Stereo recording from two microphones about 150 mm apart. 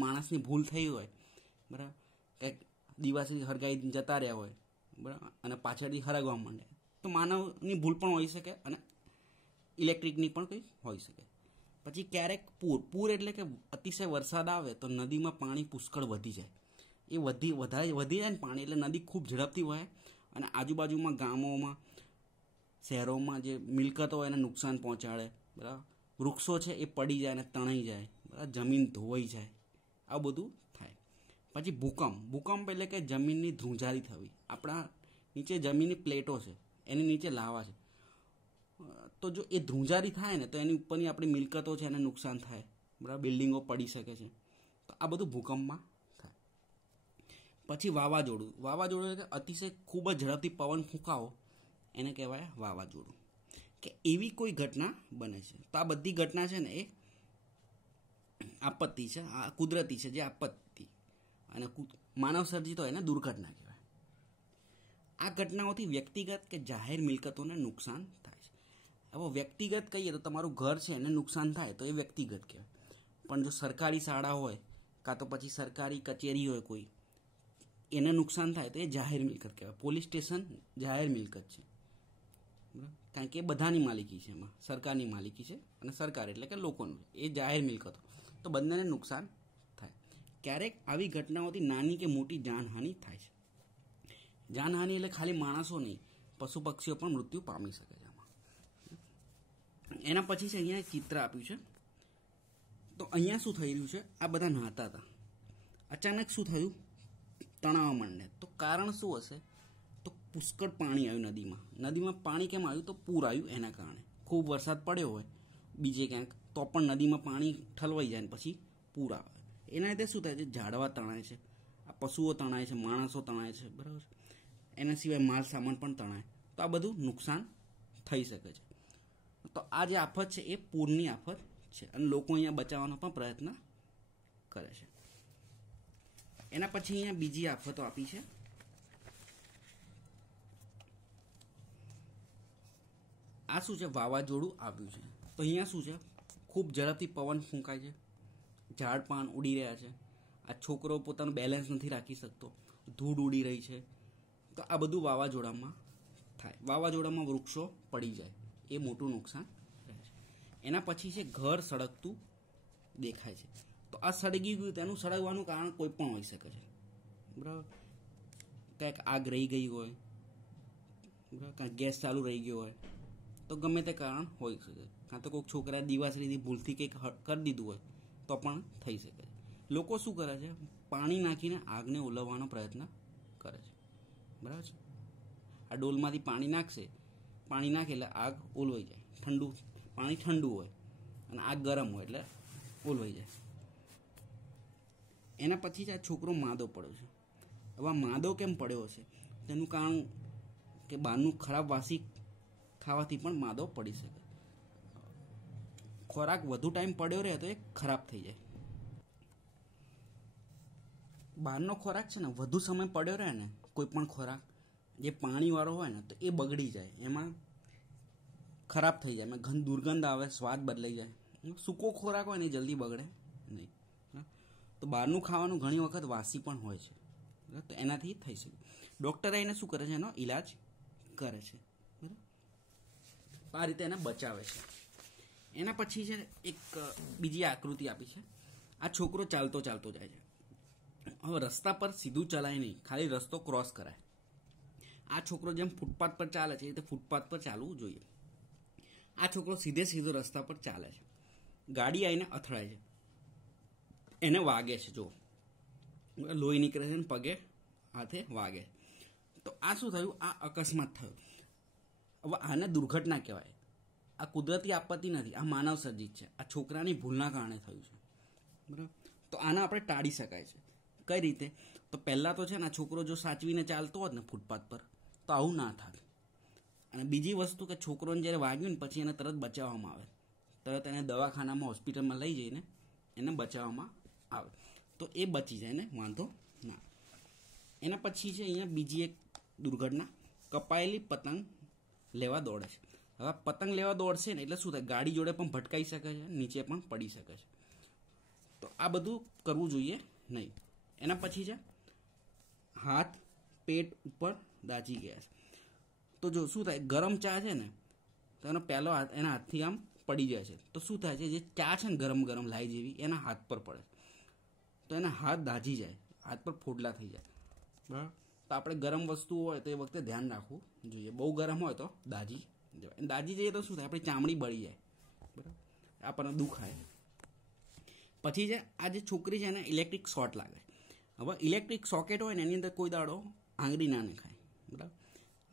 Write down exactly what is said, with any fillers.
માણસની ભૂલ થઈ હોય બરાબર, કંઈક દિવાસી હરગાઈ જતા રહ્યા હોય બરાબર અને પાછળથી હરગવા માંડે તો માનવની ભૂલ પણ હોઈ શકે અને ઇલેક્ટ્રિકની પણ કંઈ હોઈ શકે. પછી ક્યારેક પૂર પૂર એટલે કે અતિશય વરસાદ આવે તો નદીમાં પાણી પુષ્કળ વધી જાય. એ વધી વધારે વધી જાય ને પાણી એટલે નદી ખૂબ ઝડપથી વહે અને આજુબાજુમાં ગામોમાં શહેરોમાં જે મિલકતો હોય એને નુકસાન પહોંચાડે બરાબર. વૃક્ષો છે એ પડી જાય અને તણાઈ જાય બરાબર, જમીન ધોવાઈ જાય, આ બધું થાય. પછી ભૂકંપ ભૂકંપ એટલે કે જમીનની ધ્રુજારી થવી. આપણા નીચે જમીનની પ્લેટો છે એની નીચે લાવા છે તો જો એ ધ્રુજારી થાય ને તો એની ઉપરની આપણી મિલકતો છે એને નુકસાન થાય બરાબર, બિલ્ડિંગો પડી શકે છે. તો આ બધું ભૂકંપમાં થાય. પછી વાવાઝોડું વાવાઝોડું એટલે કે અતિશય ખૂબ જ ઝડપથી પવન ફૂંકાવો એને કહેવાય વાવાઝોડું, કે એવી કોઈ ઘટના બને છે. તો આ બધી ઘટના છે ને એ આપત્તિ છે, આ કુદરતી છે જે આપત્તિ, અને માનવ સર્જિત હોય એને દુર્ઘટના કહેવાય. આ ઘટનાઓથી વ્યક્તિગત કે જાહેર મિલકતોને નુકસાન થાય છે. હવે વ્યક્તિગત કહીએ તો તમારું ઘર છે એને નુકસાન થાય તો એ વ્યક્તિગત કહેવાય. પણ જો સરકારી શાળા હોય કાં તો પછી સરકારી કચેરી હોય કોઈ એને નુકસાન થાય તો એ જાહેર મિલકત કહેવાય. પોલીસ સ્ટેશન જાહેર મિલકત છે બરાબર, કારણ કે એ બધાની માલિકી છે, એમાં સરકારની માલિકી છે અને સરકાર એટલે કે લોકોનું, એ જાહેર મિલકતો. તો બંનેને નુકસાન થાય. ક્યારેક આવી ઘટનાઓથી નાની કે મોટી જાનહાનિ થાય છે. જાનહાનિ એટલે ખાલી માણસો નહીં, પશુ પક્ષીઓ પણ મૃત્યુ પામી શકે છે આમાં. એના પછી છે અહીંયા ચિત્ર આપ્યું છે. તો અહીંયા શું થઈ રહ્યું છે, આ બધા નહાતા હતા, અચાનક શું થયું, તણાવવા માંડે. તો કારણ શું હશે, તો પુષ્કળ પાણી આવ્યું નદીમાં. નદીમાં પાણી કેમ આવ્યું, તો પૂર આવ્યું એના કારણે. ખૂબ વરસાદ પડ્યો હોય બીજે ક્યાંક તો પણ નદીમાં પાણી ઠલવાઈ જાય ને પછી પૂર આવે. એના લીધે શું થાય છે, ઝાડવા તણાય છે, આ પશુઓ તણાય છે, માણસો તણાય છે બરાબર. એના સિવાય માલ સામાન પણ તણાય. તો આ બધું નુકસાન થઈ શકે છે. તો આ જે આફત છે એ પૂરની આફત છે અને લોકો અહીંયા બચાવવાનો પણ પ્રયત્ન કરે છે. એના પછી અહીંયા બીજી આફતો આપી છે. આ શું છે, વાવાઝોડું આવ્યું છે. તો અહીંયા શું છે, ખૂબ ઝડપથી પવન ફૂંકાય છે, ઝાડ પાન ઉડી રહ્યા છે, આ છોકરો પોતાનું બેલેન્સ નથી રાખી શકતો, ધૂળ ઉડી રહી છે. તો આ બધું વાવાઝોડામાં થાય. વાવાઝોડામાં વૃક્ષો પડી જાય, એ મોટું નુકસાન રહે છે. એના પછી છે ઘર સળગતું દેખાય છે. તો આ સળગી ગયું, તેનું સળગવાનું કારણ કોઈ પણ હોઈ શકે છે બરાબર. કંઈક આગ રહી ગઈ હોય, ગેસ ચાલુ રહી ગયો હોય તો ગમે તે કારણ હોઈ શકે, કાં તો કોઈક છોકરાએ દિવાસળીથી ભૂલથી કંઈક કરી દીધું હોય તો પણ થઈ શકે. લોકો શું કરે છે, પાણી નાખીને આગને ઓલવવાનો પ્રયત્ન કરે છે. બરાબર છે. આ ડોલમાંથી પાણી નાખશે, પાણી નાખે એટલે આગ ઓલવાઈ જાય. ઠંડુ પાણી ઠંડુ હોય અને આગ ગરમ હોય એટલે ઓલવાઈ જાય. એના પછી જ આ છોકરો માદો પડ્યો છે. હવે આ માદો કેમ પડ્યો છે તેનું કારણ કે બહારનું ખરાબ વાસી ખાવાથી પણ માદો પડી શકે. ખોરાક વધુ ટાઈમ પડ્યો રહે તો એ ખરાબ થઈ જાય. બહારનો ખોરાક છે ને વધુ સમય પડ્યો રહે ને, કોઈ પણ ખોરાક જે પાણીવાળો હોય ને તો એ બગડી જાય, એમાં ખરાબ થઈ જાય, એમાં ગંધ દુર્ગંધ આવે, સ્વાદ બદલાઈ જાય. સૂકો ખોરાક હોય ને જલ્દી બગડે નહીં. તો બહારનું ખાવાનું ઘણી વખત વાસી પણ હોય છે, તો એનાથી થઈ શકે. ડૉક્ટર એને શું કરે છે, એનો ઈલાજ કરે છે. બરાબર, આ રીતે એને બચાવે છે. એના પછી છે એક બીજી આકૃતિ આપી છે. આ છોકરો ચાલતો ચાલતો જાય છે. હવે રસ્તા પર સીધું ચલાય નહીં, ખાલી રસ્તો ક્રોસ કરાય. આ છોકરો જેમ ફૂટપાથ પર ચાલે છે એ રીતે ફૂટપાથ પર ચાલવું જોઈએ. આ છોકરો સીધે સીધો રસ્તા પર ચાલે છે, ગાડી આવીને અથડાય છે, એને વાગે છે, જો લોહી નીકળે છે ને પગે હાથે વાગે. તો આ શું થયું, આ અકસ્માત થયો. હવે આને દુર્ઘટના કહેવાય. આ કુદરતી આપત્તિ નથી, આ માનવ સર્જિત છે. આ છોકરાની ભૂલના કારણે થયું છે. બરાબર, તો આને આપણે ટાળી શકાય છે. કઈ રીતે, તો પહેલાં તો છે ને આ છોકરો જો સાચવીને ચાલતો હોત ને ફૂટપાથ પર તો આવું ના થાત. અને બીજી વસ્તુ કે છોકરોને જ્યારે વાગ્યું ને પછી એને તરત બચાવવામાં આવે, તરત એને દવાખાનામાં હોસ્પિટલમાં લઈ જઈને એને બચાવવામાં આવે તો એ બચી જાય ને વાંધો ના. એના પછી છે અહીંયા બીજી એક દુર્ઘટના, કપાયેલી પતંગ લેવા દોડે છે. હવે પતંગ લેવા દોડશે ને એટલે શું થાય, ગાડી જોડે પણ ભટકાઈ શકે છે, નીચે પણ પડી શકે છે. તો આ બધું કરવું જોઈએ નહીં. એના પછી છે હાથ પેટ ઉપર દાજી ગયા છે. તો જો શું થાય, ગરમ ચા છે ને તો એનો પહેલો હાથ એના હાથથી આમ પડી જાય છે. તો શું થાય છે, જે ચા છે ને ગરમ ગરમ લાઈ જેવી એના હાથ પર પડે તો એના હાથ દાજી જાય, હાથ પર ફોડલા થઈ જાય. બરાબર, તો આપણે ગરમ વસ્તુ હોય તો એ વખતે ધ્યાન રાખવું જોઈએ. બહુ ગરમ હોય તો દાજી જવાય. દાજી જઈએ તો શું થાય, આપણી ચામડી બળી જાય. બરાબર, આપણને દુખાય. પછી છે આ જે છોકરી છે એને ઇલેક્ટ્રિક શોર્ટ લાગે. હવે ઇલેક્ટ્રિક સોકેટ હોય ને એની અંદર કોઈ દાડો આંગળી ના નખાય. બરાબર,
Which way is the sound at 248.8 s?
55° right (ahead or behind).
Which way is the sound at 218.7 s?
35° right (ahead or behind).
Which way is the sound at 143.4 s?
45° right (ahead or behind).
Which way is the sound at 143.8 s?
45° right (ahead or behind).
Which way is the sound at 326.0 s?
50° right (ahead or behind).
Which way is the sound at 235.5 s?
45° right (ahead or behind).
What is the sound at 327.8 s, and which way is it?
Speech, 50° right (ahead or behind).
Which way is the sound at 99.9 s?
45° right (ahead or behind).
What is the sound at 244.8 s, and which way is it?
Speech, 50° right (ahead or behind).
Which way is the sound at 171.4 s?
45° right (ahead or behind).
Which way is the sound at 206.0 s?
40° right (ahead or behind).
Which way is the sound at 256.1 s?
50° right (ahead or behind).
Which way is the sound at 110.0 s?
60° right (ahead or behind).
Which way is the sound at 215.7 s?
30° right (ahead or behind).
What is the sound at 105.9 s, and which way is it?
Speech, 50° right (ahead or behind).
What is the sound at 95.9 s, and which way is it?
Speech, 40° right (ahead or behind).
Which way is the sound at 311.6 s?
40° right (ahead or behind).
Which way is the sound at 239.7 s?
50° right (ahead or behind).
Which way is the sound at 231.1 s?
45° right (ahead or behind).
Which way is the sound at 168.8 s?
45° right (ahead or behind).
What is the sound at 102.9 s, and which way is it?
Speech, 40° right (ahead or behind).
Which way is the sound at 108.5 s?
35° right (ahead or behind).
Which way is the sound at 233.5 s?
35° right (ahead or behind).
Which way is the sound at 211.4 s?
35° right (ahead or behind).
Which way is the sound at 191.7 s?
40° right (ahead or behind).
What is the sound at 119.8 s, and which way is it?
Speech, 60° right (ahead or behind).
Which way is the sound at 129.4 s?
30° right (ahead or behind).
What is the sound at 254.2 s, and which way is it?
Speech, 45° right (ahead or behind).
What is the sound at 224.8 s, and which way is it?
Speech, 45° right (ahead or behind).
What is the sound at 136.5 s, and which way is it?
Speech, 55° right (ahead or behind).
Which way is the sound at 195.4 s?
55° right (ahead or behind).